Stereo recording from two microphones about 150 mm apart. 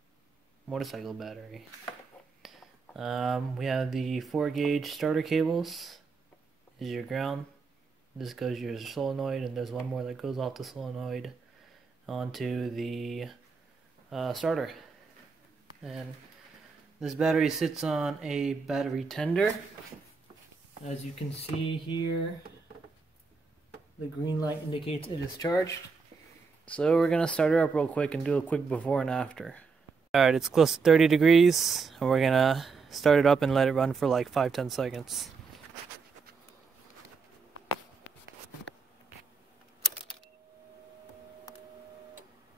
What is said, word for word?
motorcycle battery. Um, we have the four gauge starter cables. Is your ground. This goes your solenoid, and there's one more that goes off the solenoid onto the uh, starter. And this battery sits on a battery tender. As you can see here, the green light indicates it is charged. So we're going to start her up real quick and do a quick before and after. Alright, it's close to thirty degrees, and we're going to start it up and let it run for like five to ten seconds.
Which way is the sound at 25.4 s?
20° left (ahead or behind).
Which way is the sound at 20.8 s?
45° left (ahead or behind).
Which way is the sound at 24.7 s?
40° left (ahead or behind).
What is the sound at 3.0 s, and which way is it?
Speech, centre (ahead or behind).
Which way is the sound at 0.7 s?
Centre (ahead or behind).